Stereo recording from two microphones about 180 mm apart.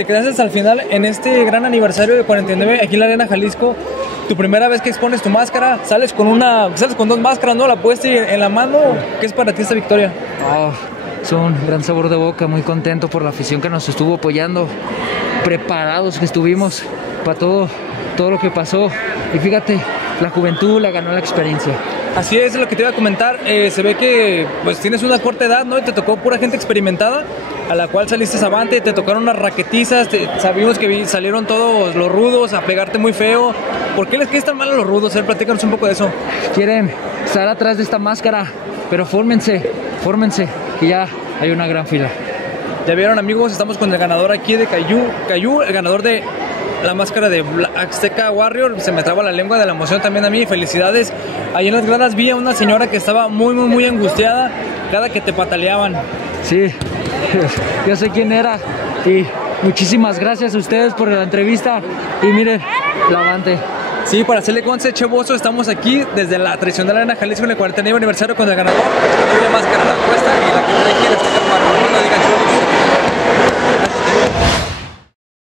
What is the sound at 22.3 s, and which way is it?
Speech, 45° left (ahead or behind).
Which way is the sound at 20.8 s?
65° left (ahead or behind).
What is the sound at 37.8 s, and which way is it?
Speech, 60° left (ahead or behind).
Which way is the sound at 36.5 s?
55° left (ahead or behind).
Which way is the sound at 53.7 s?
40° left (ahead or behind).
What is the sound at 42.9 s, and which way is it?
Speech, 45° left (ahead or behind).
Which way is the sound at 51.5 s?
35° left (ahead or behind).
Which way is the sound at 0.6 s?
40° left (ahead or behind).